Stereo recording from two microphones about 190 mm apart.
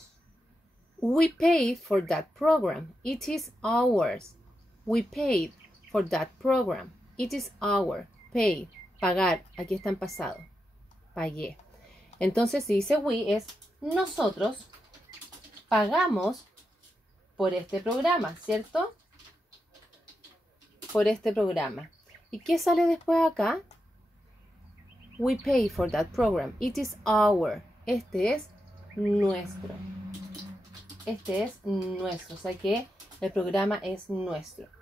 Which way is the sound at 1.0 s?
Centre (ahead or behind).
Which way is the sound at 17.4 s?
5° right (ahead or behind).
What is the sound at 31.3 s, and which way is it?
Speech, 5° right (ahead or behind).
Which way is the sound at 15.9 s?
Centre (ahead or behind).